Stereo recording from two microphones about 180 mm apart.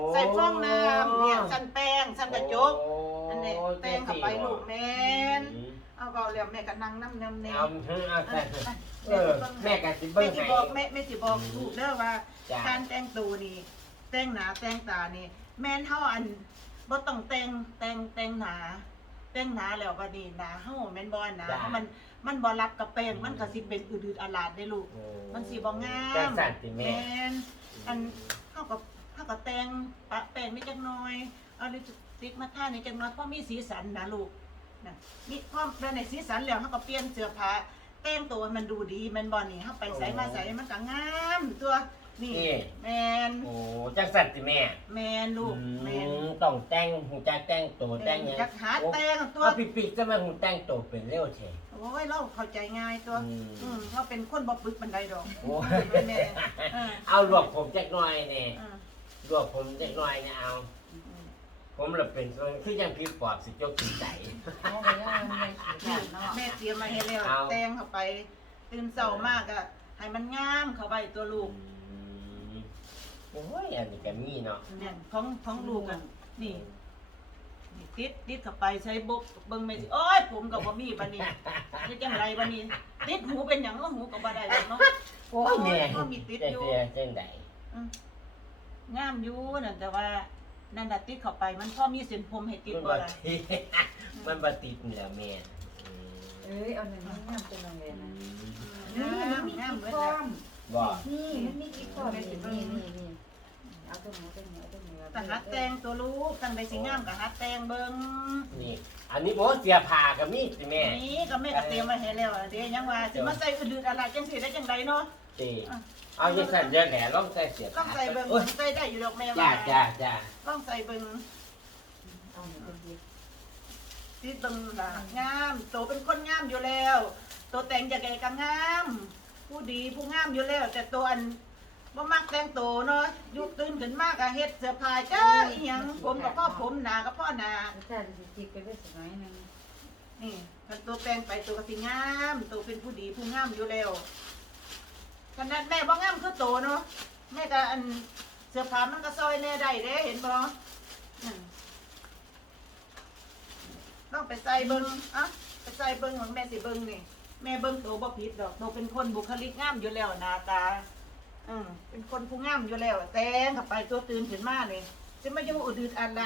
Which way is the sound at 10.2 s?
5° left (ahead or behind).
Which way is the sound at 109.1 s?
15° left (ahead or behind).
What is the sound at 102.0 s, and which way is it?
A woman's voice, 5° right (ahead or behind).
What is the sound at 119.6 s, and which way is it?
Speech, 25° left (ahead or behind).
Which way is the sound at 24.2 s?
Centre (ahead or behind).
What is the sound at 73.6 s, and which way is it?
A man's voice, 15° left (ahead or behind).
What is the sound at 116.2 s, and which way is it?
Speech, 20° left (ahead or behind).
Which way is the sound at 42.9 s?
Centre (ahead or behind).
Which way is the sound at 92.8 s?
15° left (ahead or behind).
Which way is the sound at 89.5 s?
Centre (ahead or behind).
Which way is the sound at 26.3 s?
15° left (ahead or behind).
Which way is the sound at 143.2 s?
Centre (ahead or behind).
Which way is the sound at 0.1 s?
Centre (ahead or behind).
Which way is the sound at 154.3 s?
Centre (ahead or behind).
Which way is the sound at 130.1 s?
Centre (ahead or behind).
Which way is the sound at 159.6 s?
Centre (ahead or behind).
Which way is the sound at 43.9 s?
15° left (ahead or behind).